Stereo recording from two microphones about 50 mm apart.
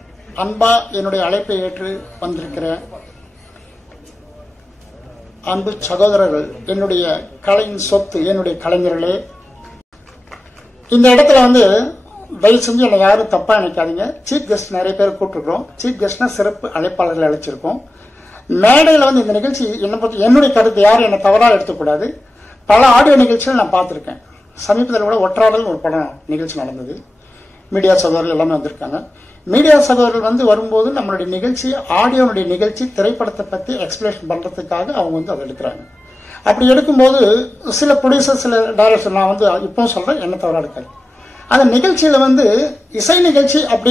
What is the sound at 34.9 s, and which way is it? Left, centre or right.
A man's voice, left.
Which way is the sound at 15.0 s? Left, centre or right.
Centre.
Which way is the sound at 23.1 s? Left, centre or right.
Left.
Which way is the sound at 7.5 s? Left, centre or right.
Left.